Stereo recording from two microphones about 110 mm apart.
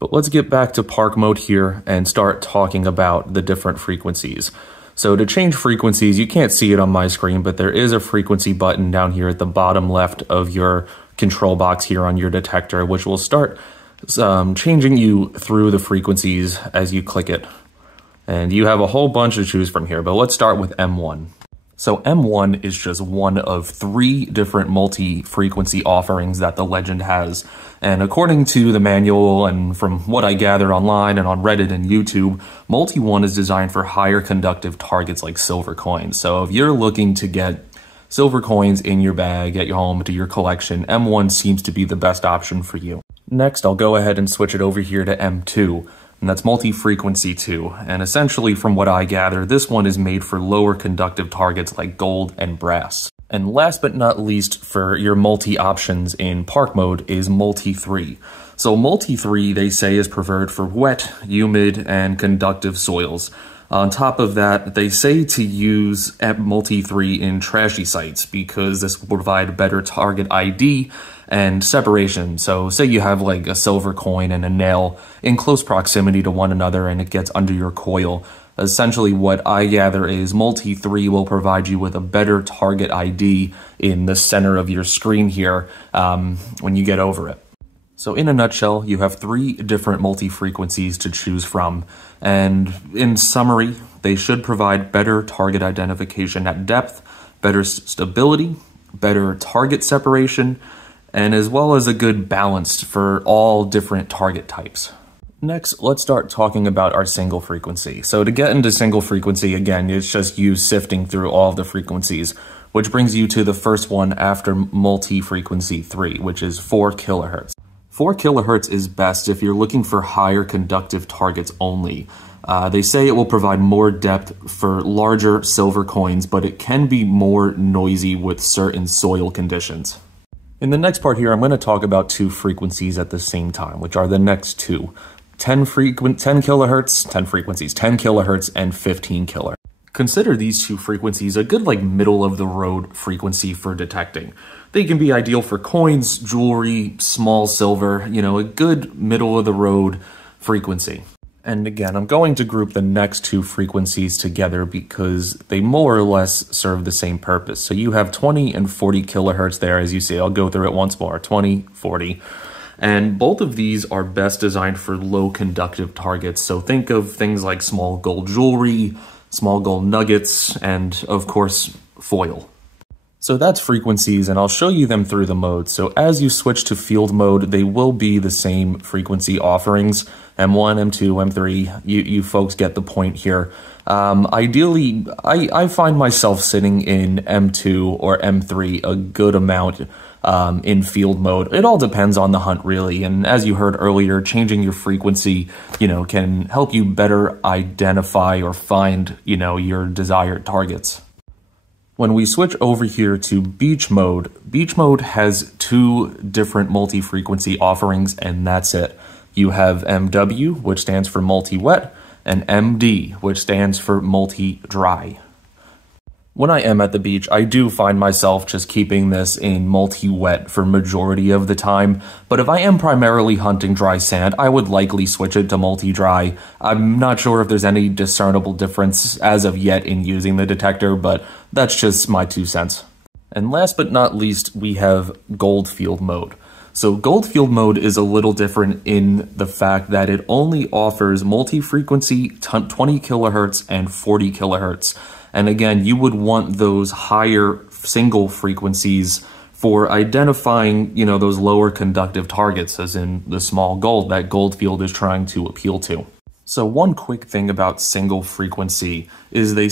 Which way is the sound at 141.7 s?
15° right (ahead or behind).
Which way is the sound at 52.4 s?
35° right (ahead or behind).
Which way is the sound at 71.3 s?
20° right (ahead or behind).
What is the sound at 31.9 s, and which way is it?
Speech, 30° right (ahead or behind).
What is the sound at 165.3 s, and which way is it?
Speech, 10° right (ahead or behind).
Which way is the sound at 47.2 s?
20° right (ahead or behind).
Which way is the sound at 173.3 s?
35° right (ahead or behind).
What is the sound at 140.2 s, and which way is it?
Speech, 15° right (ahead or behind).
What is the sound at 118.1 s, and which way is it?
Speech, 30° right (ahead or behind).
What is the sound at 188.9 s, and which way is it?
Speech, 20° right (ahead or behind).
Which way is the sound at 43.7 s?
20° right (ahead or behind).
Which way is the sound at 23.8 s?
25° right (ahead or behind).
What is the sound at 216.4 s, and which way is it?
Speech, 25° right (ahead or behind).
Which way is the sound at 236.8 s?
25° right (ahead or behind).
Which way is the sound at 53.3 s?
20° right (ahead or behind).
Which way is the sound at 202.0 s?
25° right (ahead or behind).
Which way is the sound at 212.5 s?
15° right (ahead or behind).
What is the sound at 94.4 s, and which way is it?
Speech, 20° right (ahead or behind).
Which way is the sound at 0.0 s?
20° right (ahead or behind).